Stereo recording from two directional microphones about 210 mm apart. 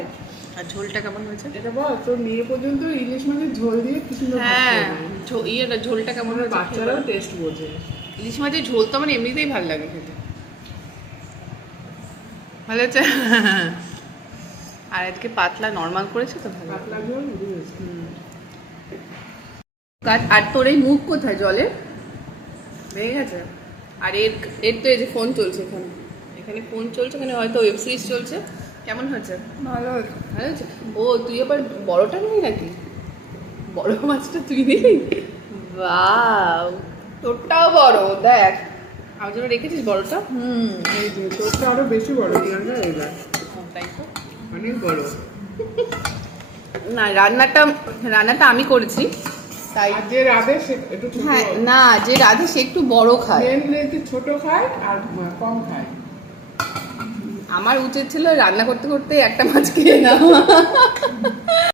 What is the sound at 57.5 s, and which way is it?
A woman's voice, 15° left (ahead or behind).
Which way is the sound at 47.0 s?
10° left (ahead or behind).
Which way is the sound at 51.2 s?
15° left (ahead or behind).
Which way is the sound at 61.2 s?
15° left (ahead or behind).